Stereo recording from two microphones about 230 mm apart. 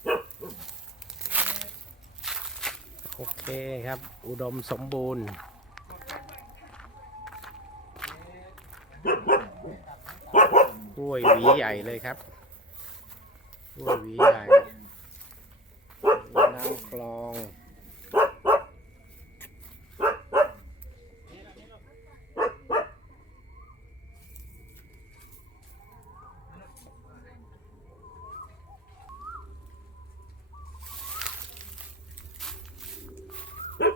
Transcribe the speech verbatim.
โอเคครับอุดมสมบูรณ์กล้วยหวีใหญ่เลยครับกล้วยหวีใหญ่น้ำคลอง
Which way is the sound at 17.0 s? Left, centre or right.
Centre.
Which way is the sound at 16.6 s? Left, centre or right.
Centre.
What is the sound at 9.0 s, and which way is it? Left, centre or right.
Dog, left.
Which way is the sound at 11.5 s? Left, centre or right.
Centre.